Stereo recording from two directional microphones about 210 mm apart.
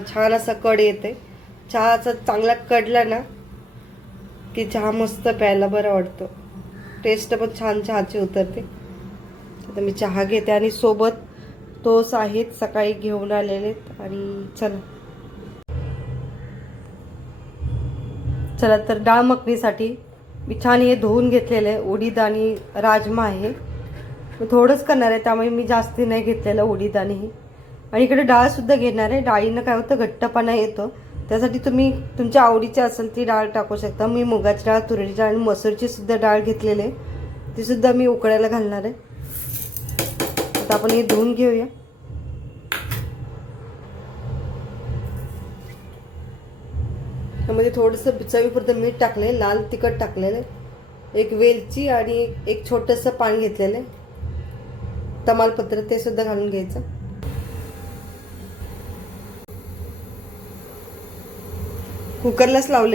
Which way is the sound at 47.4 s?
20° left (ahead or behind).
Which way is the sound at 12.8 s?
30° left (ahead or behind).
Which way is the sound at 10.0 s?
Centre (ahead or behind).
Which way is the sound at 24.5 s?
10° left (ahead or behind).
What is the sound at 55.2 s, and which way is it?
A woman's voice, 20° left (ahead or behind).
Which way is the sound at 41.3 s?
10° left (ahead or behind).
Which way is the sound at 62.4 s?
5° right (ahead or behind).